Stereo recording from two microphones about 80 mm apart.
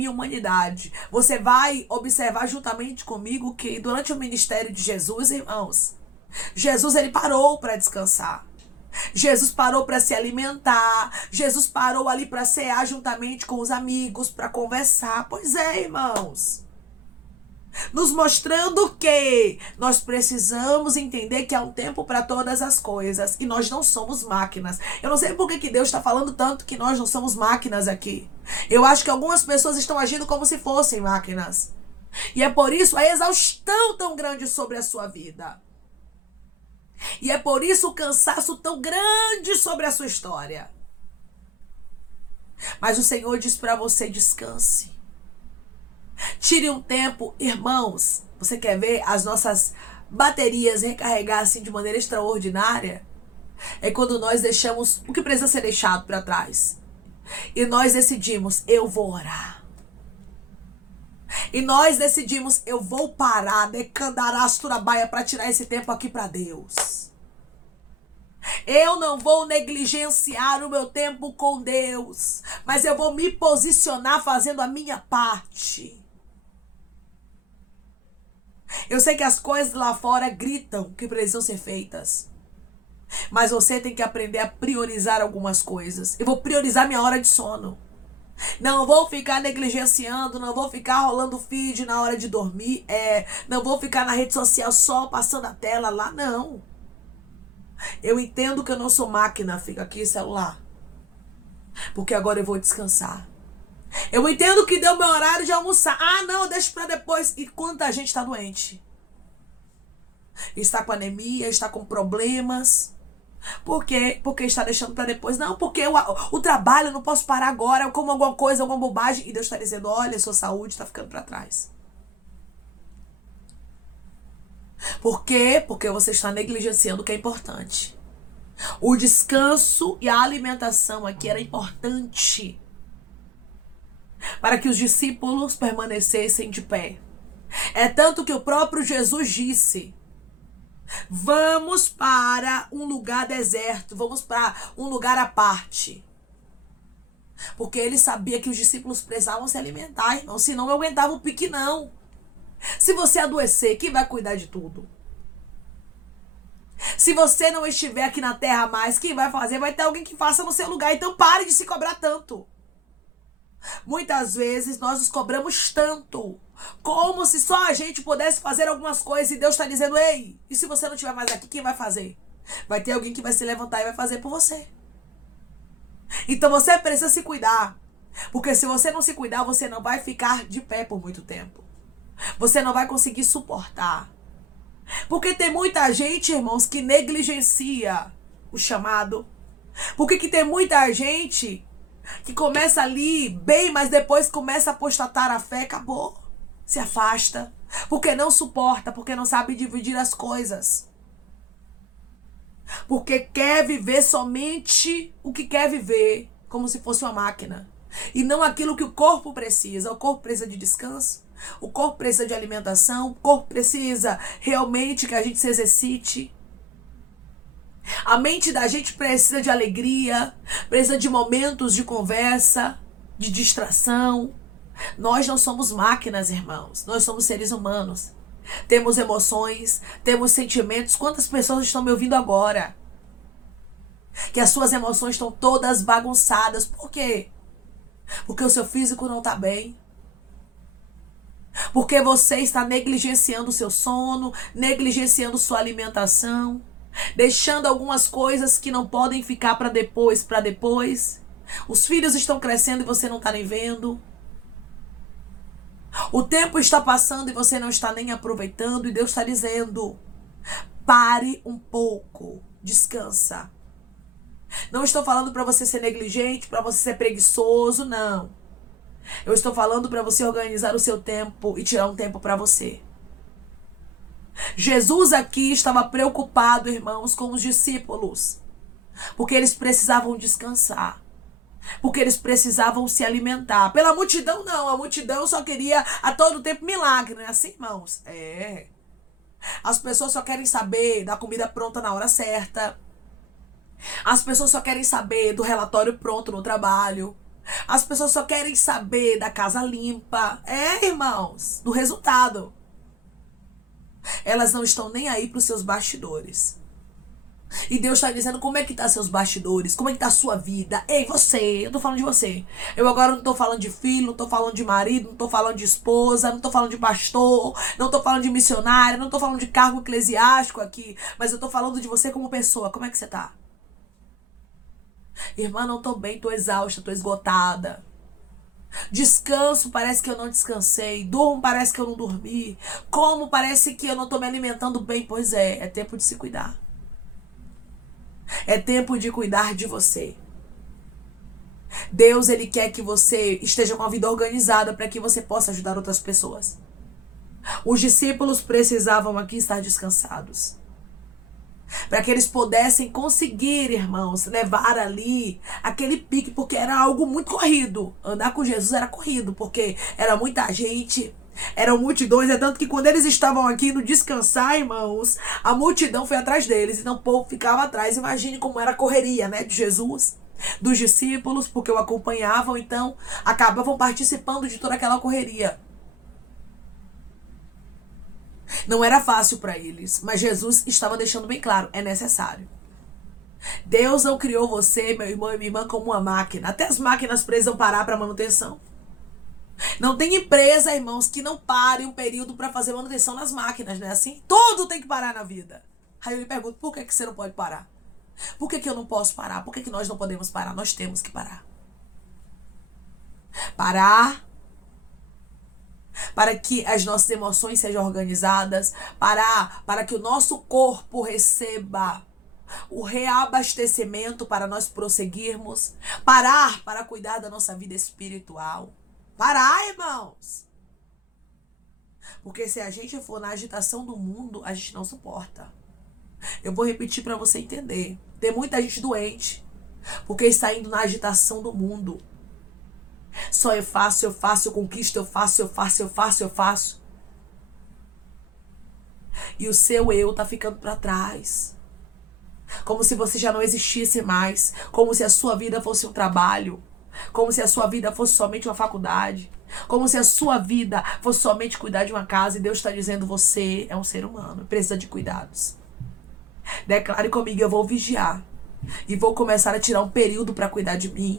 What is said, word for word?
e humanidade. Você vai observar juntamente comigo que durante o ministério de Jesus, irmãos, Jesus ele parou para descansar. Jesus parou para se alimentar. Jesus parou ali para cear juntamente com os amigos, para conversar. Pois é, irmãos. Nos mostrando que nós precisamos entender que há um tempo para todas as coisas. E nós não somos máquinas. Eu não sei por que Deus está falando tanto que nós não somos máquinas aqui. Eu acho que algumas pessoas estão agindo como se fossem máquinas. E é por isso a exaustão tão grande sobre a sua vida. E é por isso o cansaço tão grande sobre a sua história. Mas o Senhor diz para você: descanse. Tire um tempo, irmãos. Você quer ver as nossas baterias recarregar assim de maneira extraordinária? É quando nós deixamos o que precisa ser deixado para trás. E nós decidimos: eu vou orar. E nós decidimos: eu vou parar, decandarasturabaia, para tirar esse tempo aqui para Deus. Eu não vou negligenciar o meu tempo com Deus, mas eu vou me posicionar fazendo a minha parte. Eu sei que as coisas lá fora gritam que precisam ser feitas, mas você tem que aprender a priorizar algumas coisas. Eu vou priorizar minha hora de sono. Não vou ficar negligenciando, não vou ficar rolando feed na hora de dormir, é, não vou ficar na rede social só passando a tela lá, não. Eu entendo que eu não sou máquina, fica aqui celular, porque agora eu vou descansar. Eu entendo que deu meu horário de almoçar. Ah, não, deixa pra depois. E quanta gente está doente? Está com anemia, está com problemas. Por quê? Porque está deixando para depois. Não, porque o, o trabalho eu não posso parar agora. Eu como alguma coisa, alguma bobagem. E Deus está dizendo: olha, sua saúde está ficando para trás. Por quê? Porque você está negligenciando o que é importante. O descanso e a alimentação aqui era importante para que os discípulos permanecessem de pé. É tanto que o próprio Jesus disse: vamos para um lugar deserto, vamos para um lugar à parte. Porque ele sabia que os discípulos precisavam se alimentar, irmão, senão não aguentava o pique não. Se você adoecer, quem vai cuidar de tudo? Se você não estiver aqui na terra mais, quem vai fazer? Vai ter alguém que faça no seu lugar. Então pare de se cobrar tanto. Muitas vezes nós nos cobramos tanto, como se só a gente pudesse fazer algumas coisas, e Deus está dizendo: ei, e se você não estiver mais aqui, quem vai fazer? Vai ter alguém que vai se levantar e vai fazer por você. Então você precisa se cuidar, porque se você não se cuidar, você não vai ficar de pé por muito tempo. Você não vai conseguir suportar. Porque tem muita gente, irmãos, que negligencia o chamado. Porque que tem muita gente que começa ali bem, mas depois começa a apostatar a fé, acabou. Se afasta. Porque não suporta, porque não sabe dividir as coisas. Porque quer viver somente o que quer viver, como se fosse uma máquina. E não aquilo que o corpo precisa. O corpo precisa de descanso. O corpo precisa de alimentação. O corpo precisa realmente que a gente se exercite. A mente da gente precisa de alegria, precisa de momentos de conversa, de distração. Nós não somos máquinas, irmãos. Nós somos seres humanos. Temos emoções, temos sentimentos. Quantas pessoas estão me ouvindo agora? Que as suas emoções estão todas bagunçadas. Por quê? Porque o seu físico não está bem. Porque você está negligenciando o seu sono, negligenciando sua alimentação, deixando algumas coisas que não podem ficar para depois, para depois. Os filhos estão crescendo e você não está nem vendo. O tempo está passando e você não está nem aproveitando. E Deus está dizendo, pare um pouco, descansa. Não estou falando para você ser negligente, para você ser preguiçoso, não. Eu estou falando para você organizar o seu tempo e tirar um tempo para você. Jesus aqui estava preocupado, irmãos, com os discípulos. Porque eles precisavam descansar. Porque eles precisavam se alimentar. Pela multidão, não. A multidão só queria a todo tempo milagre, não é assim, irmãos? É. As pessoas só querem saber da comida pronta na hora certa. As pessoas só querem saber do relatório pronto no trabalho. As pessoas só querem saber da casa limpa. É, irmãos, do resultado. Elas não estão nem aí para os seus bastidores. E Deus está dizendo, como é que tá seus bastidores? Como é que tá a sua vida? Ei, você, eu tô falando de você. Eu agora não tô falando de filho, não tô falando de marido, não tô falando de esposa, não tô falando de pastor, não tô falando de missionário, não tô falando de cargo eclesiástico aqui. Mas eu tô falando de você como pessoa. Como é que você tá? Irmã, não tô bem, tô exausta, tô esgotada. Descanso, parece que eu não descansei. Durmo, parece que eu não dormi. Como, parece que eu não tô me alimentando bem. Pois é, é tempo de se cuidar. É tempo de cuidar de você. Deus, Ele quer que você esteja com a vida organizada para que você possa ajudar outras pessoas. Os discípulos precisavam aqui estar descansados. Para que eles pudessem conseguir, irmãos, levar ali aquele pique, porque era algo muito corrido. Andar com Jesus era corrido, porque era muita gente, eram multidões. É tanto que quando eles estavam aqui no descansar, irmãos, a multidão foi atrás deles, então o povo ficava atrás. Imagine como era a correria, né, de Jesus, dos discípulos, porque o acompanhavam, então acabavam participando de toda aquela correria. Não era fácil para eles, mas Jesus estava deixando bem claro, é necessário. Deus não criou você, meu irmão e minha irmã, como uma máquina. Até as máquinas precisam parar para manutenção. Não tem empresa, irmãos, que não pare um período para fazer manutenção nas máquinas, não é assim? Tudo tem que parar na vida. Aí eu lhe pergunto, por que, que você não pode parar? Por que, que eu não posso parar? Por que, que nós não podemos parar? Nós temos que parar. Parar para que as nossas emoções sejam organizadas, parar para que o nosso corpo receba o reabastecimento para nós prosseguirmos, parar para cuidar da nossa vida espiritual. Parar, irmãos. Porque se a gente for na agitação do mundo, a gente não suporta. Eu vou repetir para você entender. Tem muita gente doente porque está indo na agitação do mundo. Só eu faço, eu faço, eu conquisto, eu faço, eu faço, eu faço, eu faço. E o seu eu tá ficando para trás. Como se você já não existisse mais. Como se a sua vida fosse um trabalho. Como se a sua vida fosse somente uma faculdade. Como se a sua vida fosse somente cuidar de uma casa. E Deus está dizendo, você é um ser humano, precisa de cuidados. Declare comigo, eu vou vigiar. E vou começar a tirar um período para cuidar de mim.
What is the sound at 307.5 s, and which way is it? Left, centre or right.
Speech, left.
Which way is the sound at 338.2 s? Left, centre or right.
Left.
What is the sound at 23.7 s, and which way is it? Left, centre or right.
Speech, left.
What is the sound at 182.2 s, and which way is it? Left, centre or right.
Speech, left.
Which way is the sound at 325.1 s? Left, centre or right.
Left.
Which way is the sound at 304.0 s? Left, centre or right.
Left.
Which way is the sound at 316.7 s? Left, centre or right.
Left.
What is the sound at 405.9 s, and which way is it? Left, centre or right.
A woman's voice, left.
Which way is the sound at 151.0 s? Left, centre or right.
Left.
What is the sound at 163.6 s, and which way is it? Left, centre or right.
Speech, left.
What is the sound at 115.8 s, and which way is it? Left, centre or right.
Speech, left.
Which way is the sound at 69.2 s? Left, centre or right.
Centre.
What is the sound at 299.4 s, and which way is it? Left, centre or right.
A woman's voice, left.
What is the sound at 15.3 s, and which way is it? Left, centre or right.
Speech, left.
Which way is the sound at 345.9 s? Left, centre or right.
Left.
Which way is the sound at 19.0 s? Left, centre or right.
Centre.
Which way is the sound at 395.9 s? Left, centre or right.
Left.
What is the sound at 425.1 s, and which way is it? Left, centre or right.
Speech, left.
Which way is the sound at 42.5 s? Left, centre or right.
Left.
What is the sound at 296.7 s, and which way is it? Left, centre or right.
A woman's voice, left.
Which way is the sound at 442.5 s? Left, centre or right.
Left.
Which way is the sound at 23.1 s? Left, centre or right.
Left.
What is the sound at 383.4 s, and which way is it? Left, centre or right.
Speech, left.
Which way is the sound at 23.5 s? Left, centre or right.
Left.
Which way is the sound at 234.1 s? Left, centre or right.
Left.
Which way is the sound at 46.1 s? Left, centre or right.
Left.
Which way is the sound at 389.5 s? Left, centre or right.
Left.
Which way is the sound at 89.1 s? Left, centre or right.
Centre.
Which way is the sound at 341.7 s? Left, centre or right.
Left.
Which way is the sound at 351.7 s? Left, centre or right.
Left.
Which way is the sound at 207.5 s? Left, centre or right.
Left.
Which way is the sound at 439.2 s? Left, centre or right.
Left.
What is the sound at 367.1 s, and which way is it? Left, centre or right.
Speech, left.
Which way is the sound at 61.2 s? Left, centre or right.
Left.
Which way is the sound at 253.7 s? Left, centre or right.
Left.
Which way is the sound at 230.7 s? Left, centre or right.
Left.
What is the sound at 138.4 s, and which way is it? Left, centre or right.
Speech, left.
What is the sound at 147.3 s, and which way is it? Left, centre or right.
Speech, left.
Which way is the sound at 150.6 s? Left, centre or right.
Left.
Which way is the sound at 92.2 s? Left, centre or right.
Left.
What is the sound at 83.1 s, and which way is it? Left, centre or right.
Speech, left.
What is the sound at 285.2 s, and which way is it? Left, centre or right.
A woman's voice, left.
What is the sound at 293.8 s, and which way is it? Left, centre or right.
A woman's voice, left.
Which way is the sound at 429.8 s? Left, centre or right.
Left.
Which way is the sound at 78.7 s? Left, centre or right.
Left.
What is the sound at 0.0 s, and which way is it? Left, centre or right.
Speech, left.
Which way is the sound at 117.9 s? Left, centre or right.
Left.